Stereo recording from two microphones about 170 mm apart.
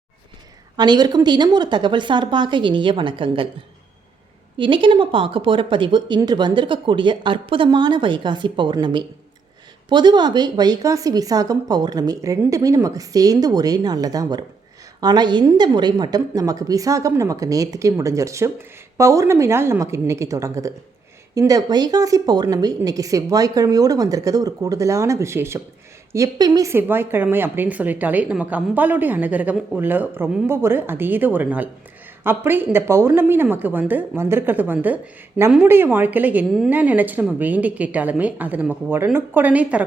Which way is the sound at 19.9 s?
15° right (ahead or behind).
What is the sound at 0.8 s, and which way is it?
A woman's voice, 25° right (ahead or behind).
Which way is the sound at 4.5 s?
30° right (ahead or behind).